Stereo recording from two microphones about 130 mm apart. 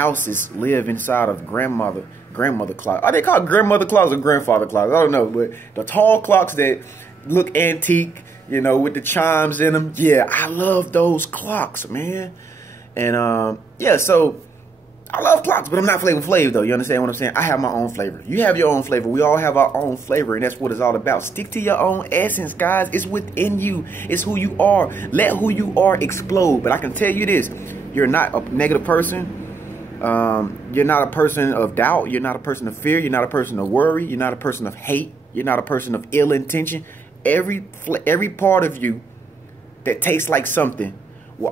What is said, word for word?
houses live inside of grandmother grandmother clocks. Are they called grandmother clocks or grandfather clocks? I don't know, but the tall clocks that look antique, you know, with the chimes in them. Yeah, I love those clocks, man. And um, yeah, so I love clocks, but I'm not Flavor Flav though. You understand what I'm saying? I have my own flavor. You have your own flavor. We all have our own flavor, and that's what it's all about. Stick to your own essence, guys. It's within you. It's who you are. Let who you are explode. But I can tell you this: you're not a negative person. Um, you're not a person of doubt. You're not a person of fear. You're not a person of worry. You're not a person of hate. You're not a person of ill intention. Every every part of you that tastes like something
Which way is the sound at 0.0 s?
15° left (ahead or behind).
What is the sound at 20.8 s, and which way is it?
Speech, 20° left (ahead or behind).